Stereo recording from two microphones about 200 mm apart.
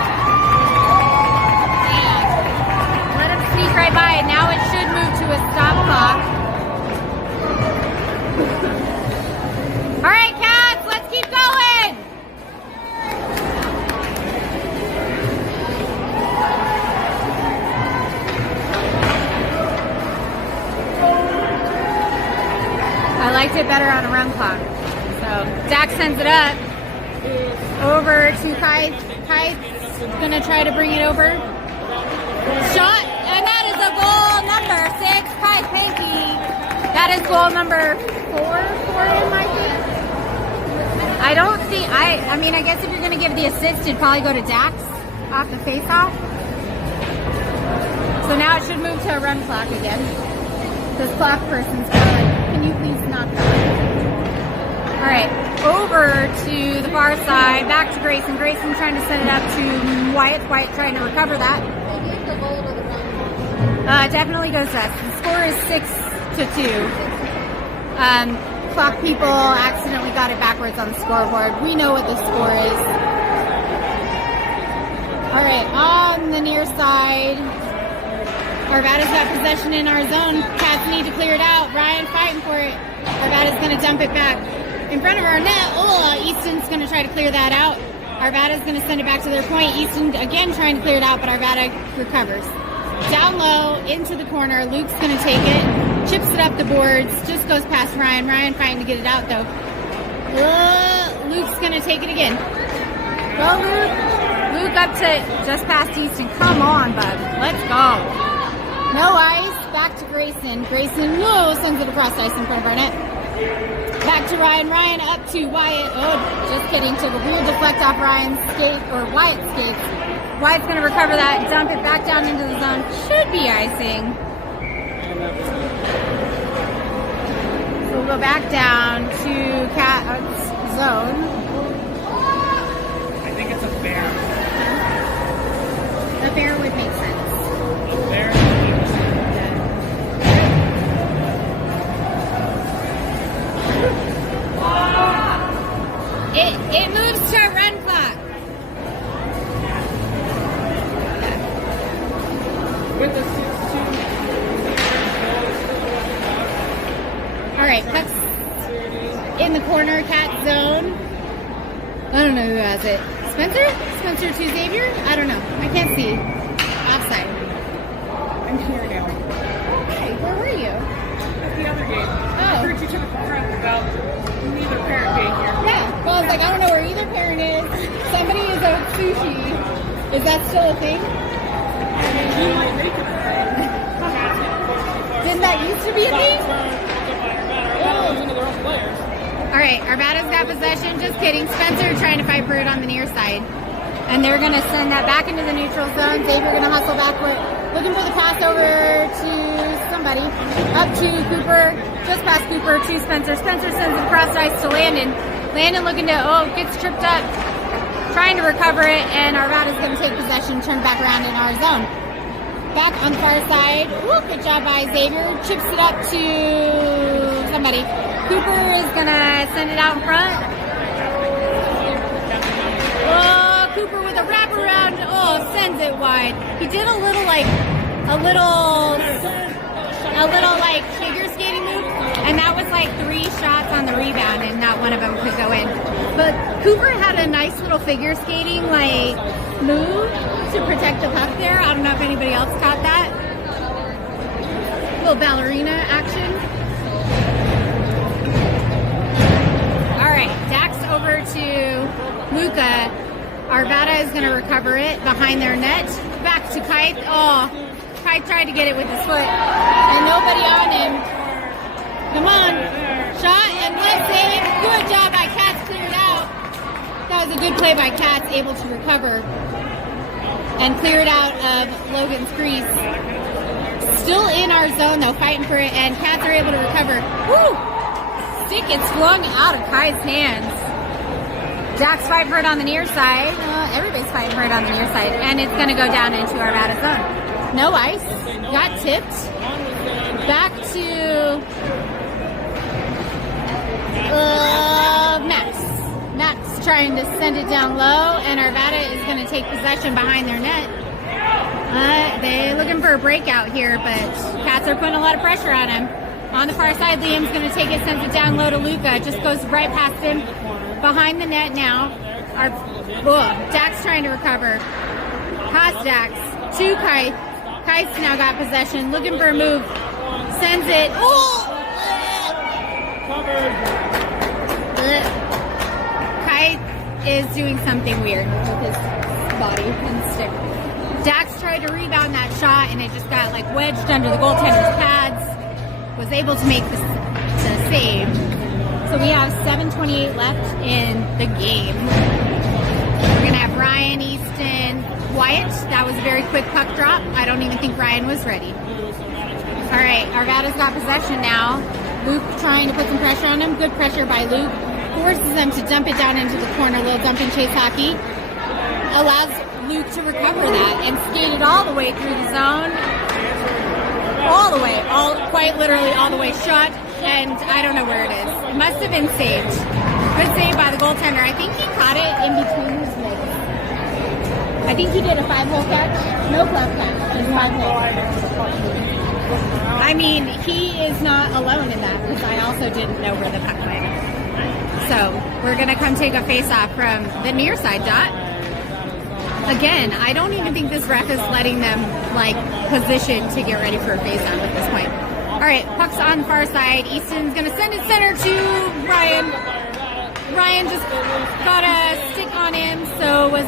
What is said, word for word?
And let him sneak right by, and now it should move to a stop clock. All right, cats, let's keep going. I liked it better on a run clock. So Dax sends it up over to Kite. Kite's gonna try to bring it over. Shot, and that is a goal number six, Kite Pankey. That is goal number four for him, I think. I don't think, I, I mean, I guess if you're gonna give the assist, it'd probably go to Dax off the face-off. So now it should move to a run clock again. This clock person's going, can you please not that? All right, over to the far side, back to Grayson. Grayson trying to send it up to Wyatt. Wyatt trying to recover that. They gave the goal to the run. Uh, definitely goes to us. The score is six to two. Um, clock people accidentally got it backwards on the scoreboard. We know what the score is. All right, on the near side, Arvada's got possession in our zone. Cats need to clear it out. Ryan fighting for it. Arvada's going to dump it back in front of our net. Oh, Easton's going to try to clear that out. Arvada's going to send it back to their point. Easton again trying to clear it out, but Arvada recovers. Down low, into the corner. Luke's going to take it. Chips it up the boards. Just goes past Ryan. Ryan fighting to get it out, though. Uh, Luke's going to take it again. Go, Luke. Luke up to just past Easton. Come on, bud. Let's go. No ice. Back to Grayson. Grayson, no, sends it across ice in front of our net. Back to Ryan. Ryan up to Wyatt. Oh, just kidding. Took a weird deflect off Ryan's skate, or Wyatt's skates. Wyatt's going to recover that and dump it back down into the zone. Should be icing. So we'll go back down to Cat's zone. I think it's a fair. A fair would make sense. A fair. It, it moves to a run clock. With the six two. All right, puck's in the corner, Cat zone. I don't know who has it. Spencer? Spencer to Xavier? I don't know. I can't see. Offside. I'm here now. Hey, where were you? At the other game. Oh. I heard you took a crap about neither parent being here. Yeah. Well, I was like, I don't know where either parent is. Somebody is owed sushi. Is that still a thing? He might make it a thing. Didn't that used to be a thing? All right, Arvada's got possession. Just kidding. Spencer trying to fight for it on the near side. And they're going to send that back into the neutral zone. Xavier going to hustle backward. Looking for the pass over to somebody. Up to Cooper. Just past Cooper to Spencer. Spencer sends it across ice to Landon. Landon looking to, oh, gets tripped up. Trying to recover it. And Arvada's going to take possession, turn back around in our zone. Back on the far side. Ooh, good job by Xavier. Chips it up to somebody. Cooper is gonna send it out in front. Oh, Cooper with a wraparound. Oh, sends it wide. He did a little like, a little, a little like figure skating move, and that was like three shots on the rebound, and not one of them could go in. But Cooper had a nice little figure skating like move to protect the puck there. I don't know if anybody else caught that. Little ballerina action. All right, Dax over to Luka. Arvada is going to recover it behind their net. Back to Kite. Oh, Kite tried to get it with his foot, and nobody on him. Come on. Shot and left save. Good job by Katz, cleared out. That was a good play by Katz, able to recover and clear it out of Logan's crease. Still in our zone though, fighting for it, and Cats are able to recover. Woo! Stick gets flung out of Kai's hands. Jack's fighting for it on the near side. Uh, everybody's fighting for it on the near side, and it's going to go down into our Arvada zone. No ice. Got tipped. Back to uh, Max. Max trying to send it down low, and Arvada is going to take possession behind their net. Uh, they're looking for a breakout here, but Cats are putting a lot of pressure on him. On the far side, Liam's going to take it, sends it down low to Luka. Just goes right past him. Behind the net now. Our, oh, Dax trying to recover. Past Dax to Kai. Kai's now got possession. Looking for a move. Sends it. Oh! Kai is doing something weird with his body and stick. Dax tried to rebound that shot, and it just got like wedged under the goaltender's pads. Was able to make the, the save. So we have seven twenty-eight left in the game. We're going to have Ryan, Easton, Wyatt. That was a very quick puck drop. I don't even think Ryan was ready. All right, Arvada's got possession now. Luke trying to put some pressure on him. Good pressure by Luke. Forces them to dump it down into the corner. Little dump and chase hockey. Allows Luke to recover that and skate it all the way through the zone. All the way, all quite literally all the way shot, and I don't know where it is. It must have been saved. Good save by the goaltender. I think he caught it in between his legs. I think he did a five-hole catch. No glove catch, just five-hole. I mean, he is not alone in that, because I also didn't know where the puck went. So we're going to come take a face-off from the near side dot. Again, I don't even think this ref is letting them, like, position to get ready for a face-off at this point. All right, puck's on the far side. Easton's going to send it center to Ryan. Ryan just got a stick on him, so was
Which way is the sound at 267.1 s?
30° right (ahead or behind).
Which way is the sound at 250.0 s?
30° left (ahead or behind).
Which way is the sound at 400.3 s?
35° left (ahead or behind).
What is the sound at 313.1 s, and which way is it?
A woman's voice, 35° left (ahead or behind).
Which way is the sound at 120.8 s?
Centre (ahead or behind).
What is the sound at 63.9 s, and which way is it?
A woman's voice, 10° left (ahead or behind).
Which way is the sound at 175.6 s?
35° right (ahead or behind).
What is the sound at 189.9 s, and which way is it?
A woman's voice, 45° left (ahead or behind).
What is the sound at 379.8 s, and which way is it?
A woman's voice, 35° left (ahead or behind).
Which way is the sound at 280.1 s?
Centre (ahead or behind).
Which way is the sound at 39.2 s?
15° right (ahead or behind).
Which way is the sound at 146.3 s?
35° right (ahead or behind).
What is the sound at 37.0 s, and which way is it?
Speech, centre (ahead or behind).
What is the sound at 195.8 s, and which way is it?
A woman's voice, 15° right (ahead or behind).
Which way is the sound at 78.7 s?
35° right (ahead or behind).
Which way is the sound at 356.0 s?
35° right (ahead or behind).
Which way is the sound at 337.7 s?
40° left (ahead or behind).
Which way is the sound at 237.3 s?
45° left (ahead or behind).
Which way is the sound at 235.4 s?
45° left (ahead or behind).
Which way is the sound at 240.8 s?
35° left (ahead or behind).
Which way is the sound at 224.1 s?
35° left (ahead or behind).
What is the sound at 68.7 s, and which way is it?
A woman's voice, 15° right (ahead or behind).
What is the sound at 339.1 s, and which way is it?
Speech, 25° left (ahead or behind).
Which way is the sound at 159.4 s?
35° right (ahead or behind).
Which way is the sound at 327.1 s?
40° left (ahead or behind).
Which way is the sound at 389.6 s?
40° left (ahead or behind).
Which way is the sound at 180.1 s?
30° right (ahead or behind).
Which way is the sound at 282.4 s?
Centre (ahead or behind).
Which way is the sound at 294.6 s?
25° left (ahead or behind).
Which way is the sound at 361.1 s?
20° right (ahead or behind).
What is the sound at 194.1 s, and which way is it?
A woman's voice, 30° left (ahead or behind).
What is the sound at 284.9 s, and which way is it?
A woman's voice, 5° right (ahead or behind).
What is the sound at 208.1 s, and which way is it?
A woman's voice, centre (ahead or behind).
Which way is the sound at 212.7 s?
30° right (ahead or behind).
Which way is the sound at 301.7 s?
35° left (ahead or behind).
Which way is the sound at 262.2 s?
35° right (ahead or behind).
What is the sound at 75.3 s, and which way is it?
Speech, 20° right (ahead or behind).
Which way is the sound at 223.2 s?
30° left (ahead or behind).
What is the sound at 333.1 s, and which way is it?
A woman's voice, 30° left (ahead or behind).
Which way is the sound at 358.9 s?
35° right (ahead or behind).